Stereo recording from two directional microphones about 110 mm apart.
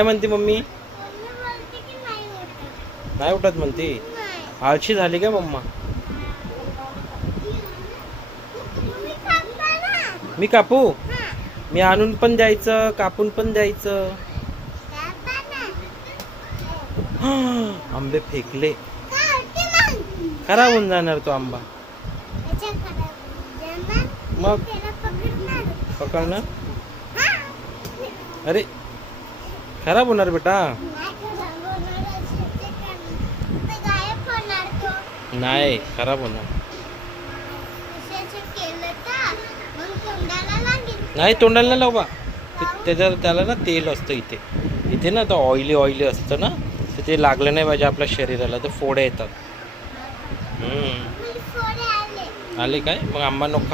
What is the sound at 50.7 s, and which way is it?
Speech, centre (ahead or behind).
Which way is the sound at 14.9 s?
Centre (ahead or behind).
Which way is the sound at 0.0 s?
15° right (ahead or behind).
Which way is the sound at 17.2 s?
15° right (ahead or behind).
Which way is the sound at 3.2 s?
15° right (ahead or behind).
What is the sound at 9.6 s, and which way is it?
Children playing, 20° left (ahead or behind).